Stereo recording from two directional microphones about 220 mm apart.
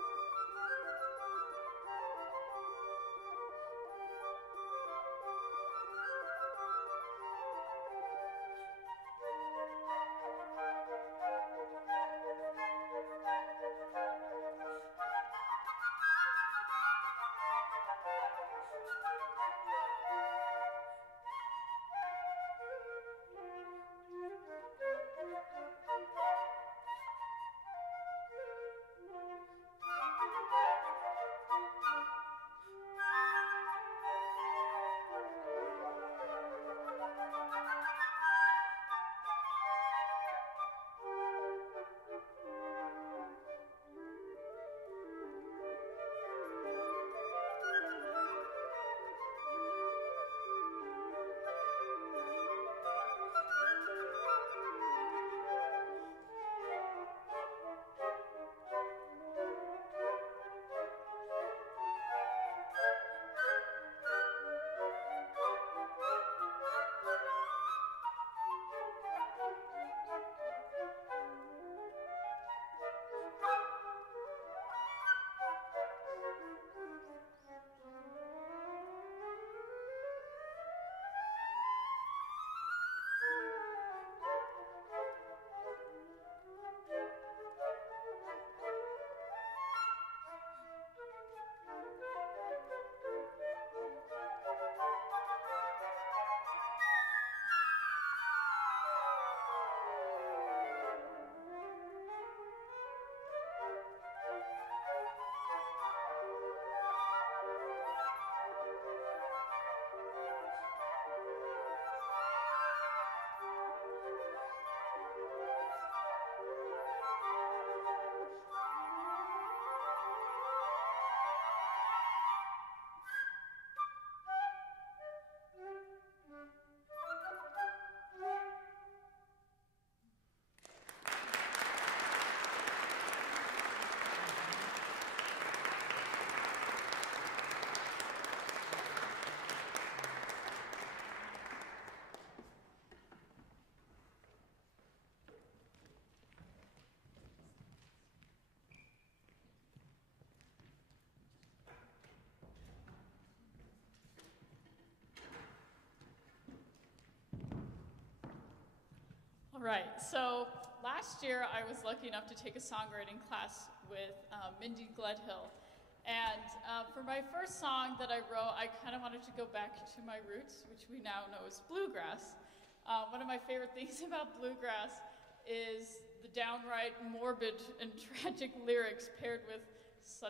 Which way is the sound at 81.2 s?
15° left (ahead or behind).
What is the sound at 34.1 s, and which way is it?
Flute, centre (ahead or behind).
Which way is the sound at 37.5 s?
Centre (ahead or behind).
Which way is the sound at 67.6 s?
Centre (ahead or behind).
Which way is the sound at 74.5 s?
15° left (ahead or behind).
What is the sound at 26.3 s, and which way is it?
Flute, centre (ahead or behind).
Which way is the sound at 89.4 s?
15° left (ahead or behind).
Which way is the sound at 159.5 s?
Centre (ahead or behind).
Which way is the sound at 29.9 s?
Centre (ahead or behind).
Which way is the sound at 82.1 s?
Centre (ahead or behind).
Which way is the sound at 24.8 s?
Centre (ahead or behind).